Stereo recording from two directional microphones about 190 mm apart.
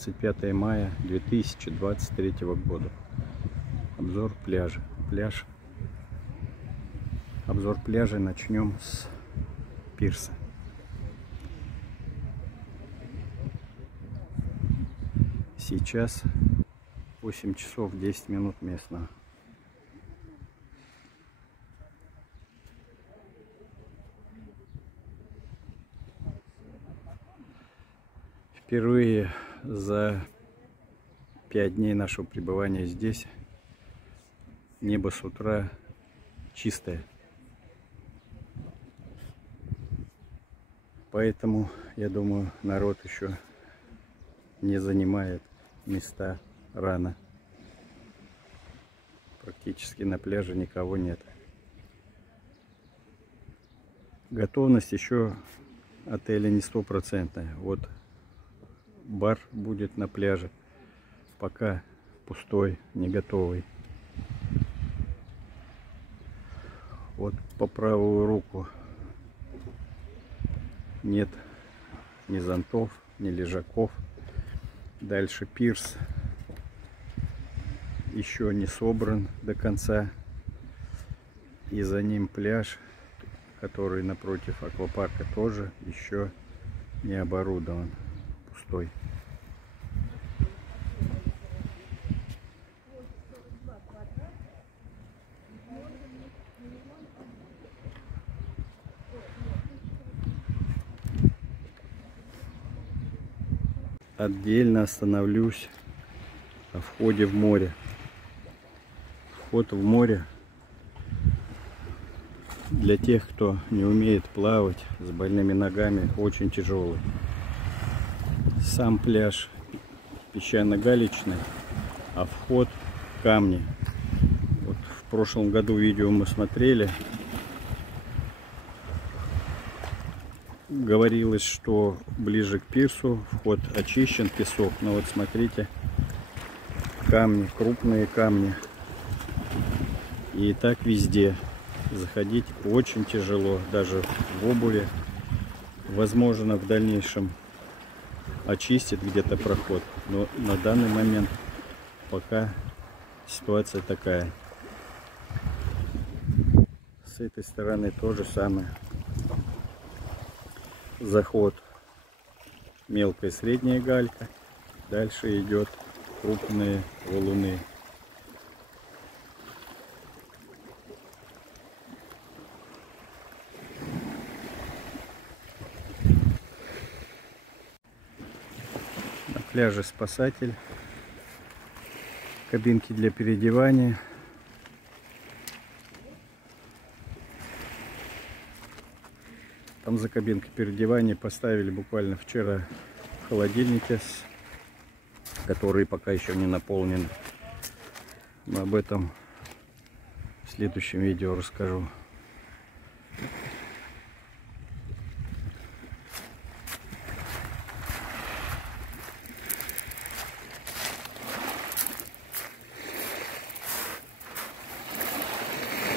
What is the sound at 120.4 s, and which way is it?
Speech, 30° left (ahead or behind).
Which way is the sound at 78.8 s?
15° left (ahead or behind).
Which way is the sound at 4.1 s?
Centre (ahead or behind).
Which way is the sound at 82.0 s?
15° left (ahead or behind).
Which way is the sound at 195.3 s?
Centre (ahead or behind).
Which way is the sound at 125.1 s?
30° left (ahead or behind).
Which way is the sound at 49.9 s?
5° left (ahead or behind).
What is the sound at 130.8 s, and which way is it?
Speech, 30° left (ahead or behind).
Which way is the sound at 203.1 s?
70° left (ahead or behind).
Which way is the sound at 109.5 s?
25° left (ahead or behind).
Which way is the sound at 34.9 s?
5° left (ahead or behind).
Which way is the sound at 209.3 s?
70° left (ahead or behind).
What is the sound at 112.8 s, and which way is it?
Speech, 35° left (ahead or behind).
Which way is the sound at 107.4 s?
15° left (ahead or behind).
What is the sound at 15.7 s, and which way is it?
Speech, centre (ahead or behind).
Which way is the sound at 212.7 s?
60° left (ahead or behind).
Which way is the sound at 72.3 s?
10° left (ahead or behind).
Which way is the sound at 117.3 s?
15° right (ahead or behind).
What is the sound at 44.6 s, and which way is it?
Speech, 5° left (ahead or behind).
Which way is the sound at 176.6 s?
65° right (ahead or behind).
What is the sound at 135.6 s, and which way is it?
Speech, 25° left (ahead or behind).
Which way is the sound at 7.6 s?
10° left (ahead or behind).